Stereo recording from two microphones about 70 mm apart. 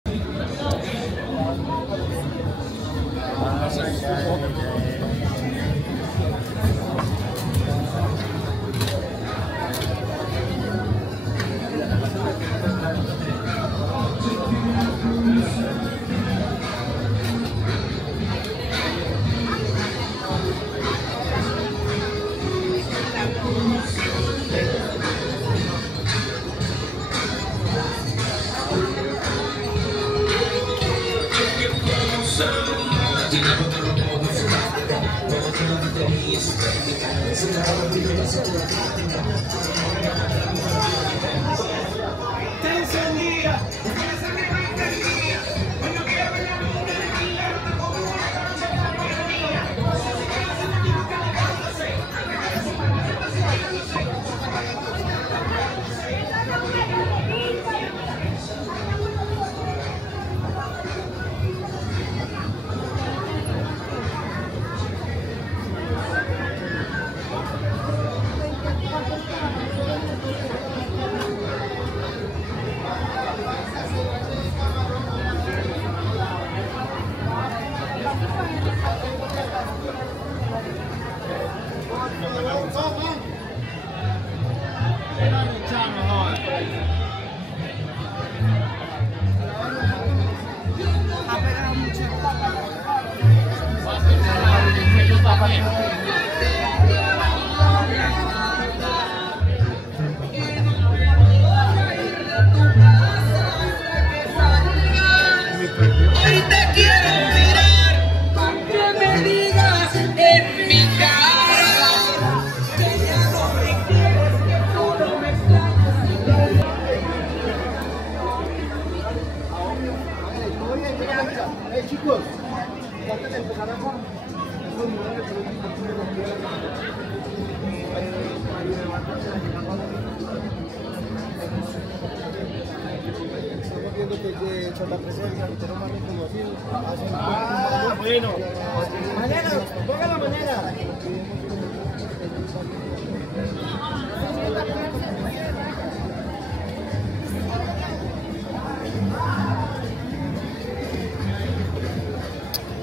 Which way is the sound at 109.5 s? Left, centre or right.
Centre.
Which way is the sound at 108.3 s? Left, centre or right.
Centre.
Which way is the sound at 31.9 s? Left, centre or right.
Centre.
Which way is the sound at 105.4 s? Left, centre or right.
Centre.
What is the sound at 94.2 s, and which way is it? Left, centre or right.
Music, centre.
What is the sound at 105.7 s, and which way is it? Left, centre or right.
Music, centre.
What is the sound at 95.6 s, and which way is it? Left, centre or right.
Music, centre.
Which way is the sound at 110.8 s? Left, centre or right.
Right.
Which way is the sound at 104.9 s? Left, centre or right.
Centre.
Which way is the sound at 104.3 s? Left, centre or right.
Centre.